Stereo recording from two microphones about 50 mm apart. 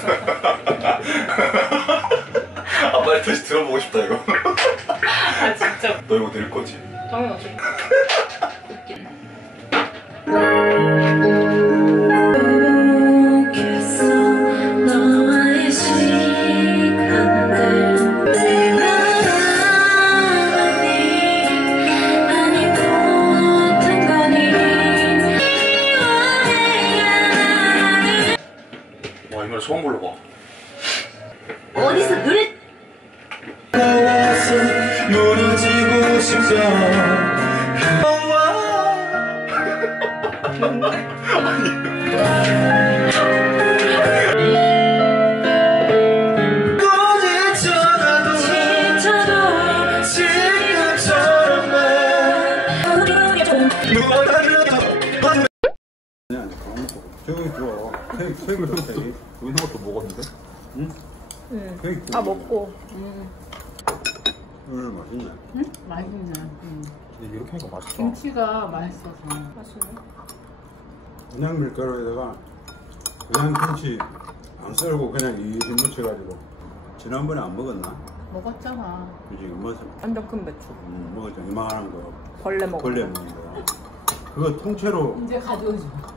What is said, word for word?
아, 빨리 다시 들어보고 싶다 이거. 아 진짜? 너 이거 낼 거지? 당연하지. 와, 이 노래 처음 불러봐. 어디서 노래 무너지고 싶어. 태국이 좋아. 태국, 태국, 태국. 여기 것도 먹었는데? 응? 응. 태국 아, 먹고. 응. 응, 맛있네. 응? 맛있네. 응. 근데 이렇게 하니까 맛있어. 김치가 맛있어서. 맛있네. 그냥 밀가루에다가 그냥 김치 안 썰고 그냥 이렇게 묻혀가지고. 지난번에 안 먹었나? 먹었잖아. 그치, 먹었어. 완전 큰 배추. 응, 먹었잖아. 이만한 거. 벌레 먹어. 벌레 먹는 거. 그거 통째로. 이제 가져오지.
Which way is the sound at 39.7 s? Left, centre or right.
Centre.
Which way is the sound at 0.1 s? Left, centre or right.
Centre.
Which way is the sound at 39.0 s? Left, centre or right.
Centre.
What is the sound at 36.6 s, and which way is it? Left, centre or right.
Music, centre.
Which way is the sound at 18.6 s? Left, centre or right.
Centre.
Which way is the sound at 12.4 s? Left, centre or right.
Centre.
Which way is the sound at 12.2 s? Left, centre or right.
Centre.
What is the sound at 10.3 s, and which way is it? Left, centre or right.
Organ, centre.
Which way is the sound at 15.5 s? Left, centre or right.
Centre.